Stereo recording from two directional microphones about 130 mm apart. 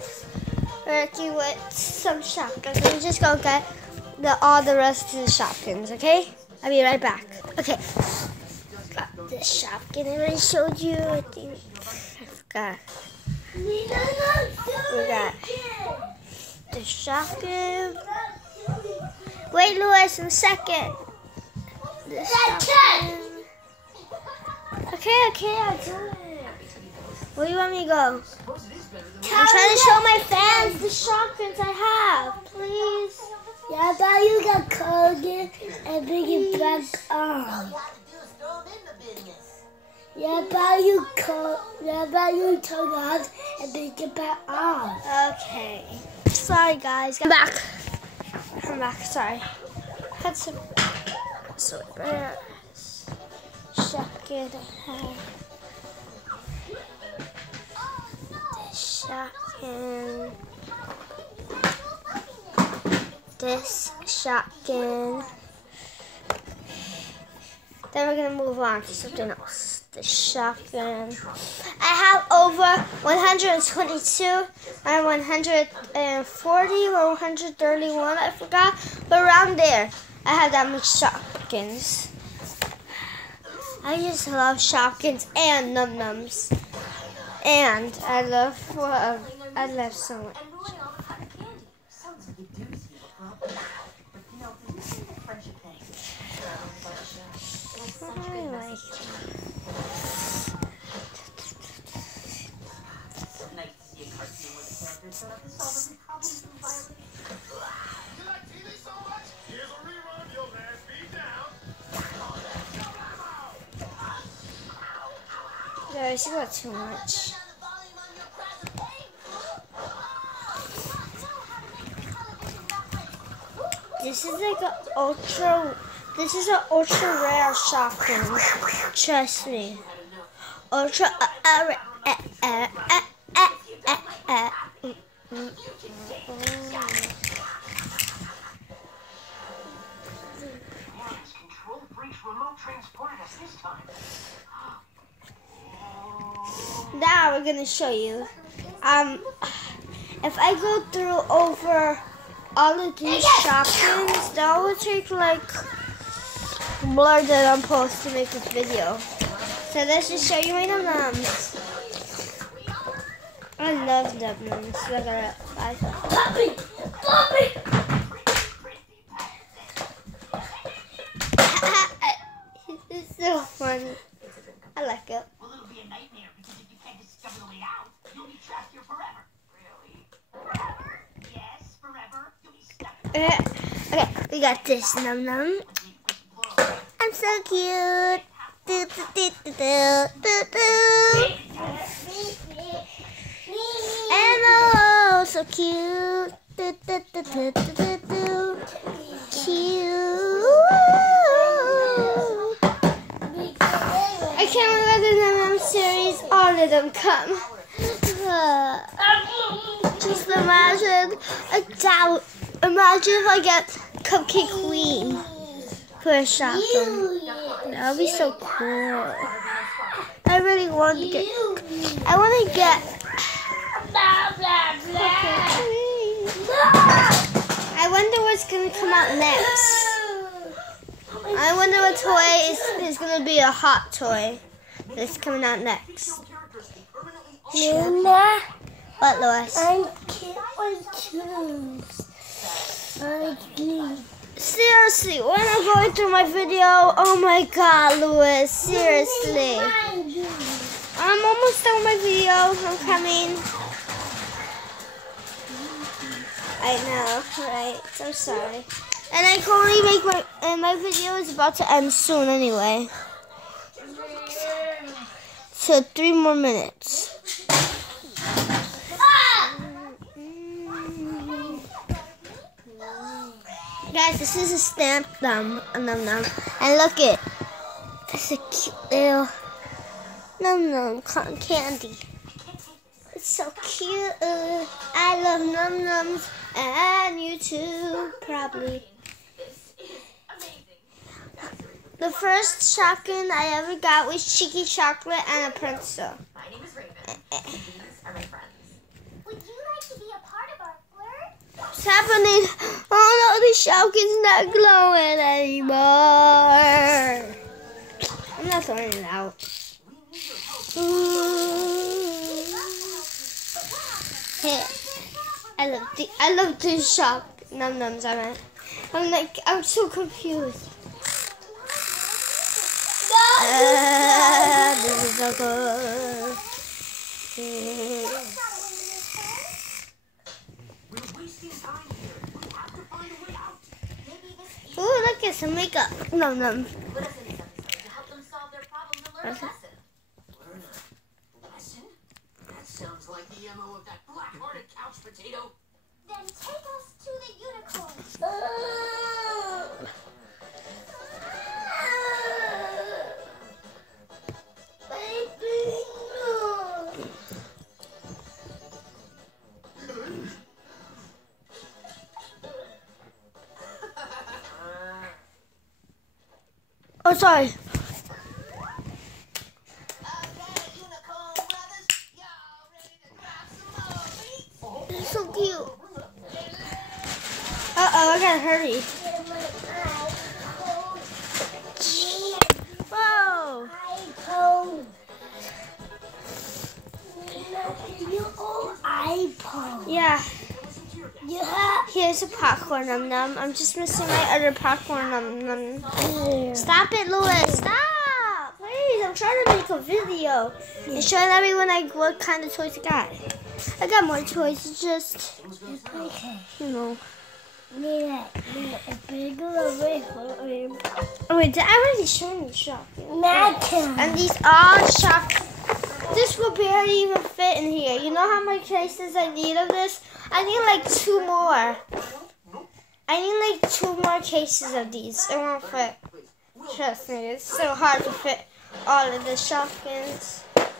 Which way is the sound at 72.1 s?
5° right (ahead or behind).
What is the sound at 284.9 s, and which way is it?
A child's voice, 25° left (ahead or behind).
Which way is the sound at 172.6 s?
20° left (ahead or behind).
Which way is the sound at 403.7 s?
10° left (ahead or behind).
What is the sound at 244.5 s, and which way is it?
Speech, 15° left (ahead or behind).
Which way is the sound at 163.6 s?
20° left (ahead or behind).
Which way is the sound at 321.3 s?
15° right (ahead or behind).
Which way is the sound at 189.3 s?
25° left (ahead or behind).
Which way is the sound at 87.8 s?
15° left (ahead or behind).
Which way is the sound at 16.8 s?
5° right (ahead or behind).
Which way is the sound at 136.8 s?
75° left (ahead or behind).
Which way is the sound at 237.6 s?
25° left (ahead or behind).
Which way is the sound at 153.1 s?
35° left (ahead or behind).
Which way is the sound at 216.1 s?
5° left (ahead or behind).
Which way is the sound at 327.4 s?
25° left (ahead or behind).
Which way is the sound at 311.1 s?
20° left (ahead or behind).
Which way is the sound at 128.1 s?
60° left (ahead or behind).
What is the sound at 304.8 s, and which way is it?
Speech, 40° left (ahead or behind).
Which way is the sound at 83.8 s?
Centre (ahead or behind).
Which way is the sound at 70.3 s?
5° left (ahead or behind).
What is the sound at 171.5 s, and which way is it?
Laughter, 10° left (ahead or behind).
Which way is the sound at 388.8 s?
Centre (ahead or behind).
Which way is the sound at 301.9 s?
10° left (ahead or behind).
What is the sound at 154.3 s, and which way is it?
Speech, 10° left (ahead or behind).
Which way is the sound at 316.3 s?
5° left (ahead or behind).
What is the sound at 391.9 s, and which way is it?
A woman's voice, 15° left (ahead or behind).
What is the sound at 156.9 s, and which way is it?
Speech, 20° left (ahead or behind).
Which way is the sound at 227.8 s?
20° left (ahead or behind).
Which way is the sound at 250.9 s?
15° left (ahead or behind).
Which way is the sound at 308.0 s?
20° left (ahead or behind).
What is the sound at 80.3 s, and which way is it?
A child's voice, 5° left (ahead or behind).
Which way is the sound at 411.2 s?
20° left (ahead or behind).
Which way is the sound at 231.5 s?
25° left (ahead or behind).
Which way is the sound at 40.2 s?
25° left (ahead or behind).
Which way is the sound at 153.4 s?
25° left (ahead or behind).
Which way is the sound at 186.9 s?
15° left (ahead or behind).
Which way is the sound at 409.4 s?
Centre (ahead or behind).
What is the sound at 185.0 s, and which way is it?
Finger snapping, 15° left (ahead or behind).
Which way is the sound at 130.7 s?
5° left (ahead or behind).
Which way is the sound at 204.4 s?
25° left (ahead or behind).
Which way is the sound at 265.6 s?
20° left (ahead or behind).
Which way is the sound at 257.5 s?
15° left (ahead or behind).